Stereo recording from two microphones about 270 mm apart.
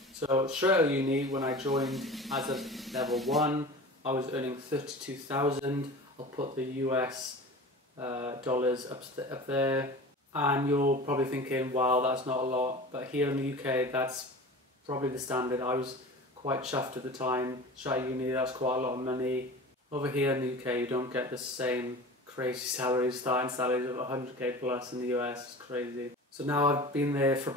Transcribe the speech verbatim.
So straight out of uni, when I joined as a level one, I was earning thirty-two thousand. I'll put the U S uh, dollars up, up there. And you're probably thinking, wow, that's not a lot. But here in the U K, that's probably the standard. I was quite chuffed at the time. Straight out of uni, that's quite a lot of money. Over here in the U K, you don't get the same crazy salaries, starting salaries of one hundred K plus in the U S. It's crazy. So now I've been there for about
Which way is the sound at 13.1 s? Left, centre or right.
Centre.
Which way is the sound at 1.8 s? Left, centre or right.
Centre.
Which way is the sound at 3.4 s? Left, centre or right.
Centre.